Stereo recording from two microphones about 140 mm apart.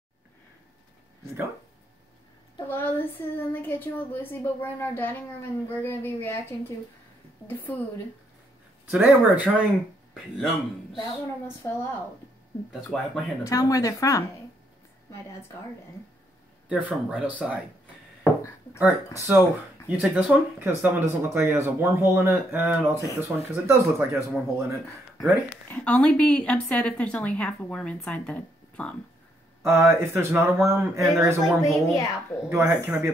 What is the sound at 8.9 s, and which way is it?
A man's voice, 5° right (ahead or behind).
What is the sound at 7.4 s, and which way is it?
A woman's voice, 15° left (ahead or behind).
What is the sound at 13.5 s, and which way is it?
Speech, 25° left (ahead or behind).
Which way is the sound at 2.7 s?
15° left (ahead or behind).